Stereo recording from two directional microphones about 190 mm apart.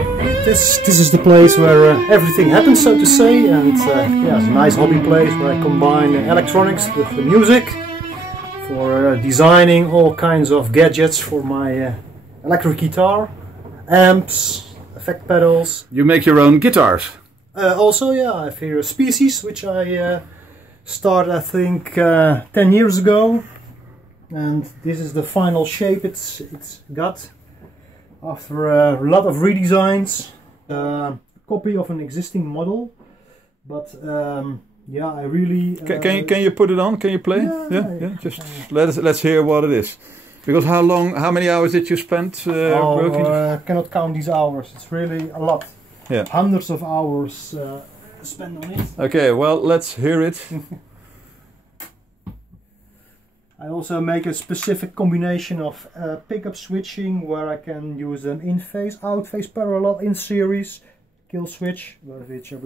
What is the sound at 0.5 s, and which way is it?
Speech, 45° right (ahead or behind).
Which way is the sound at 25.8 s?
15° left (ahead or behind).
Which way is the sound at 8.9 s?
Centre (ahead or behind).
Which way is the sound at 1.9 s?
Centre (ahead or behind).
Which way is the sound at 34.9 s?
35° left (ahead or behind).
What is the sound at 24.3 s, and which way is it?
A man's voice, 40° left (ahead or behind).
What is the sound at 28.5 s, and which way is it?
Speech, 20° left (ahead or behind).